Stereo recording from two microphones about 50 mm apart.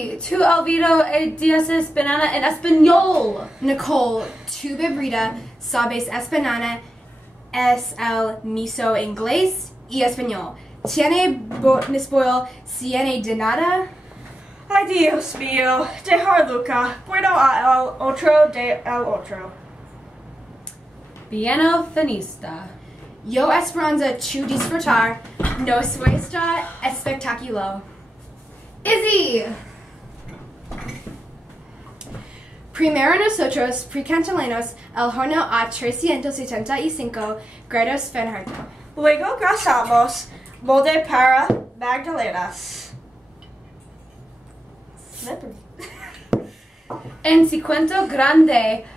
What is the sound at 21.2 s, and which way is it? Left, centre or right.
A woman's voice, left.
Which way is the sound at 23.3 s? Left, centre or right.
Centre.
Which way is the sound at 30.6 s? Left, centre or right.
Centre.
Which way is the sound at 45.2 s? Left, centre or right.
Centre.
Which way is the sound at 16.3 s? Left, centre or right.
Centre.